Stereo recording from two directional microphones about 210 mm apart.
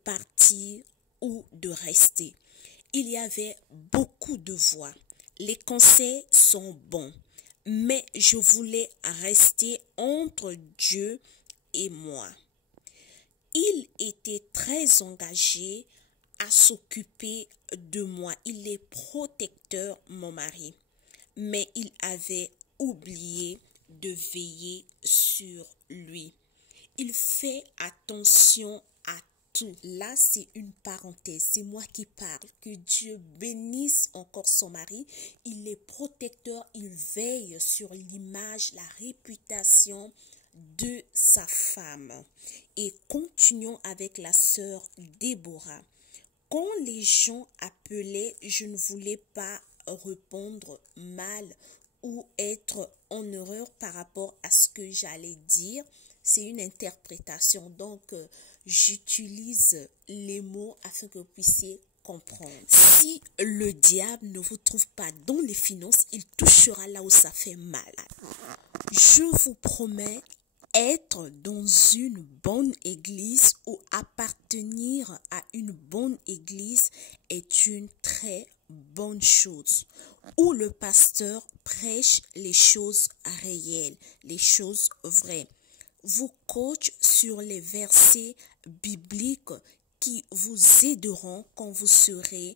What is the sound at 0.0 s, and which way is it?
A woman's voice, 55° left (ahead or behind).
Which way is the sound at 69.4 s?
55° left (ahead or behind).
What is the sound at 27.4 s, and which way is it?
A woman's voice, 50° left (ahead or behind).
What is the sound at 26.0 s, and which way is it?
Speech, 50° left (ahead or behind).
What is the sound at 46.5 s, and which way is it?
Speech, 45° left (ahead or behind).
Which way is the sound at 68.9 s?
55° left (ahead or behind).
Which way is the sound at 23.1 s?
55° left (ahead or behind).